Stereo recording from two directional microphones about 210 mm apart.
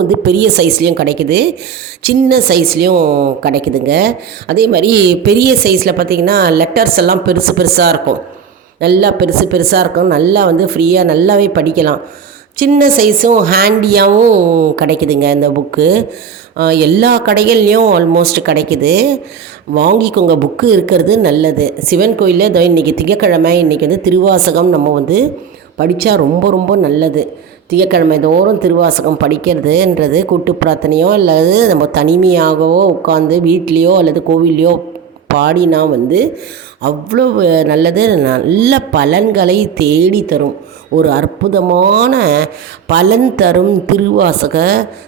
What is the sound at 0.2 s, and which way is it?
A woman's voice, 50° right (ahead or behind).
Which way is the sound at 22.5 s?
50° right (ahead or behind).